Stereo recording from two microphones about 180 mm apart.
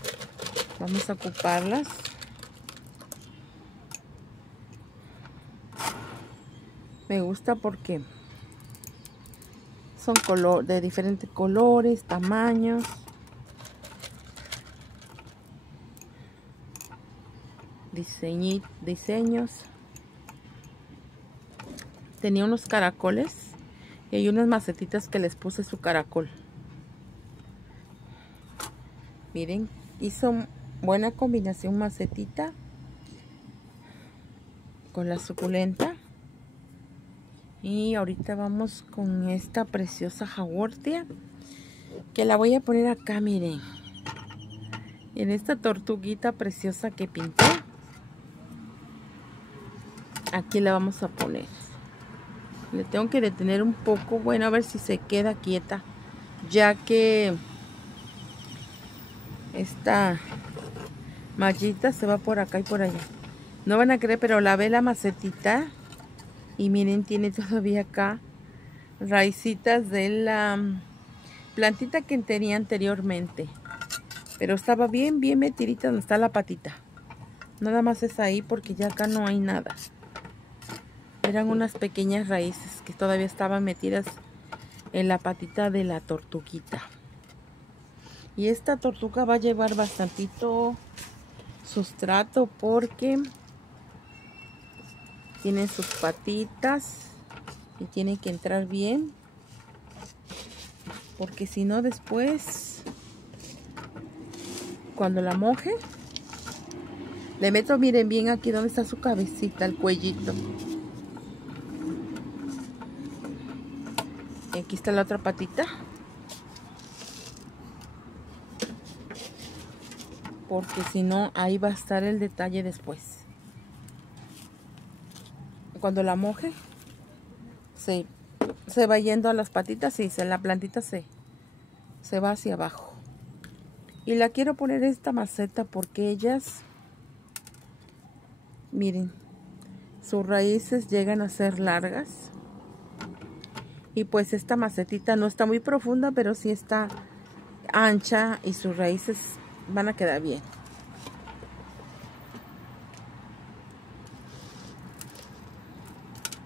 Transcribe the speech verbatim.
Vamos a ocuparlas. Me gusta porque son color, de diferentes colores, tamaños. Diseñi, diseños. Tenía unos caracoles y hay unas macetitas que les puse su caracol. Miren, hizo buena combinación macetita con la suculenta. Y ahorita vamos con esta preciosa jaguartia, que la voy a poner acá, miren, en esta tortuguita preciosa que pinté. Aquí la vamos a poner. Le tengo que detener un poco, bueno, a ver si se queda quieta, ya que esta mallita se va por acá y por allá. No van a creer, pero lavé la macetita y miren, tiene todavía acá raicitas de la plantita que tenía anteriormente, pero estaba bien bien metidita donde está la patita. Nada más es ahí porque ya acá no hay nada. Eran unas pequeñas raíces que todavía estaban metidas en la patita de la tortuguita. Y esta tortuga va a llevar bastantito sustrato porque tiene sus patitas y tiene que entrar bien, porque si no después cuando la moje le meto, miren bien aquí donde está su cabecita, el cuellito. Y aquí está la otra patita, porque si no ahí va a estar el detalle después. Cuando la moje se, se va yendo a las patitas y se, la plantita se, se va hacia abajo. Y la quiero poner esta maceta porque ellas, miren, sus raíces llegan a ser largas. Y pues esta macetita no está muy profunda, pero sí está ancha y sus raíces van a quedar bien.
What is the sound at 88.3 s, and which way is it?
Speech, 15° right (ahead or behind).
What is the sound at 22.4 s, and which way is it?
A woman's voice, 5° right (ahead or behind).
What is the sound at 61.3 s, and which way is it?
Speech, 10° left (ahead or behind).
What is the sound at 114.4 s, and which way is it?
A woman's voice, centre (ahead or behind).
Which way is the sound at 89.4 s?
40° right (ahead or behind).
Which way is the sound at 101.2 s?
40° right (ahead or behind).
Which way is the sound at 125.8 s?
15° left (ahead or behind).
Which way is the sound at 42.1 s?
30° left (ahead or behind).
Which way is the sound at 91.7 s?
50° right (ahead or behind).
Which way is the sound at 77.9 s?
15° left (ahead or behind).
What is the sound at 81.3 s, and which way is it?
Speech, centre (ahead or behind).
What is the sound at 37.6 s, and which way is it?
Speech, 5° left (ahead or behind).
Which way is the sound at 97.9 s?
30° right (ahead or behind).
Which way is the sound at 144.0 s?
15° right (ahead or behind).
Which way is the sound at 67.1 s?
5° right (ahead or behind).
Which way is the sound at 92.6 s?
20° right (ahead or behind).